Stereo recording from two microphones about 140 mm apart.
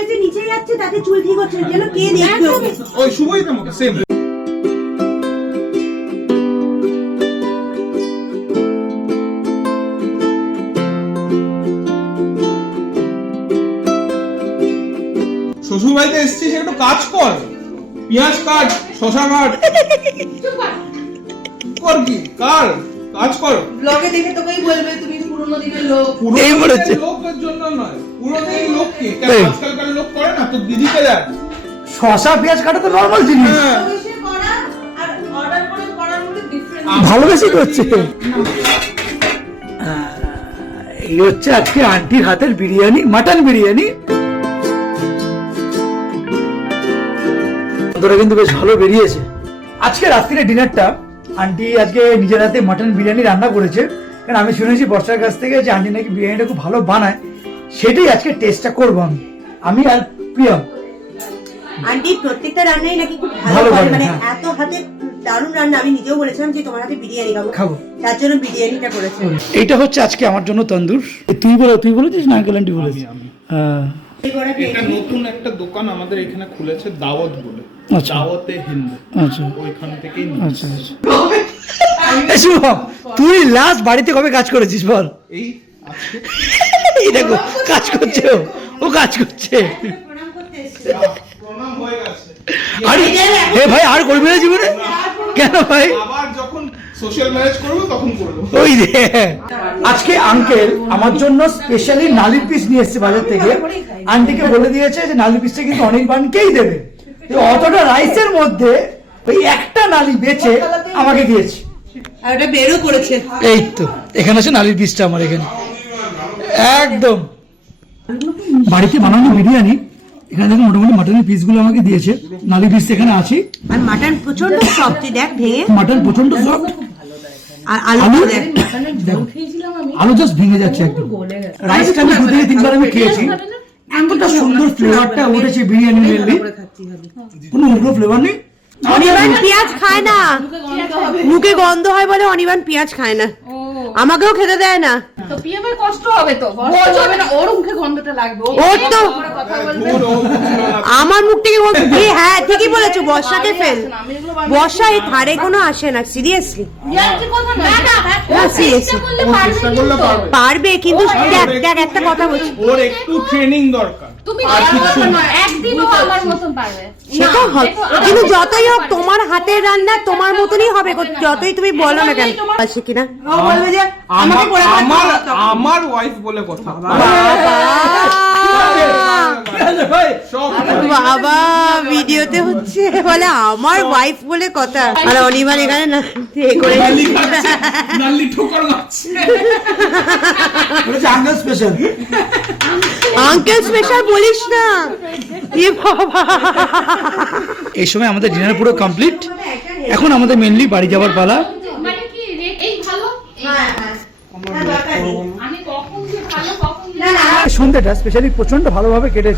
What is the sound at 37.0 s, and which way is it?
Speech, 20° left (ahead or behind).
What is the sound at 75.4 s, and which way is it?
Speech, 40° left (ahead or behind).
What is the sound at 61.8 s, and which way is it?
A woman's voice, 30° left (ahead or behind).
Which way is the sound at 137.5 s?
10° left (ahead or behind).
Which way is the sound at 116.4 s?
5° left (ahead or behind).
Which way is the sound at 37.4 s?
Centre (ahead or behind).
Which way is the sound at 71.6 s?
45° left (ahead or behind).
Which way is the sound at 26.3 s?
10° left (ahead or behind).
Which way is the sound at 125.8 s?
50° left (ahead or behind).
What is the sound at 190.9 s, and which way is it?
Speech, 5° left (ahead or behind).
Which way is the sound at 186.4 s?
5° right (ahead or behind).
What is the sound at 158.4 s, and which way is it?
A woman's voice, 15° left (ahead or behind).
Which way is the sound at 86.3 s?
10° left (ahead or behind).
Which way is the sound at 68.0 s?
20° left (ahead or behind).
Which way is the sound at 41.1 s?
10° left (ahead or behind).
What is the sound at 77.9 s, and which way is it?
A man's voice, 45° left (ahead or behind).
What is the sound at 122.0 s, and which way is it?
Speech, 55° left (ahead or behind).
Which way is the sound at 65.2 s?
25° left (ahead or behind).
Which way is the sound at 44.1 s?
Centre (ahead or behind).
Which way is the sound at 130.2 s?
50° left (ahead or behind).